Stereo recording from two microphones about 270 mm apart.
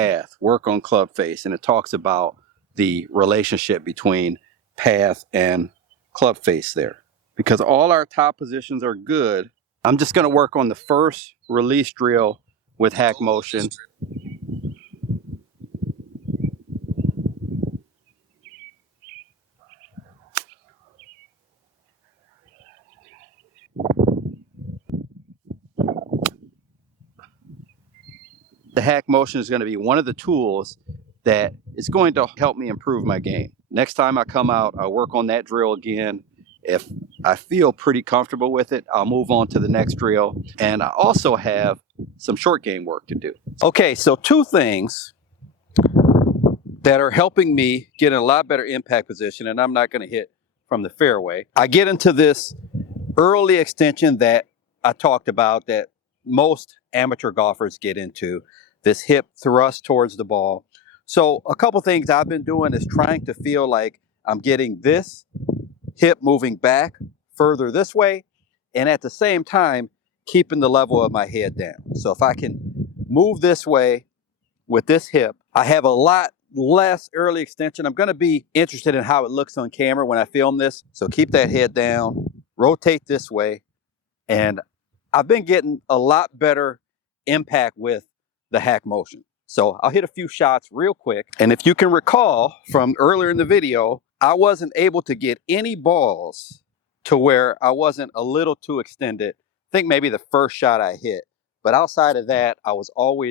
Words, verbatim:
Path, work on Club Face, and it talks about the relationship between Path and Club Face there. Because all our top positions are good, I'm just going to work on the first release drill with hack motion. The hack motion is going to be one of the tools that is going to help me improve my game. Next time I come out, I'll work on that drill again. If I feel pretty comfortable with it, I'll move on to the next drill. And I also have some short game work to do. Okay, so two things that are helping me get in a lot better impact position, and I'm not going to hit from the fairway. I get into this early extension that I talked about that most amateur golfers get into, this hip thrust towards the ball. So a couple things I've been doing is trying to feel like I'm getting this hip moving back further this way, and at the same time keeping the level of my head down. So if I can move this way with this hip, I have a lot less early extension. I'm going to be interested in how it looks on camera when I film this. So keep that head down, rotate this way, and I've been getting a lot better impact with the hack motion. So I'll hit a few shots real quick. And if you can recall from earlier in the video, I wasn't able to get any balls to where I wasn't a little too extended. I think maybe the first shot I hit, but outside of that, I was always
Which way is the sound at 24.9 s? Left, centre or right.
Centre.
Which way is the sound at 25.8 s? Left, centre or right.
Centre.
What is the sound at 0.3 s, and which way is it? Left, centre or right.
Speech, centre.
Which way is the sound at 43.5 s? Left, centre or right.
Centre.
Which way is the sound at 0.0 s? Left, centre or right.
Centre.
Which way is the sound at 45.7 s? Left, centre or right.
Centre.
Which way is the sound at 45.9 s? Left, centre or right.
Centre.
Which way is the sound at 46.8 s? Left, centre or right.
Centre.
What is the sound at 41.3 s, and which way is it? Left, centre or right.
Speech, centre.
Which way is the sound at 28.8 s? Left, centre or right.
Centre.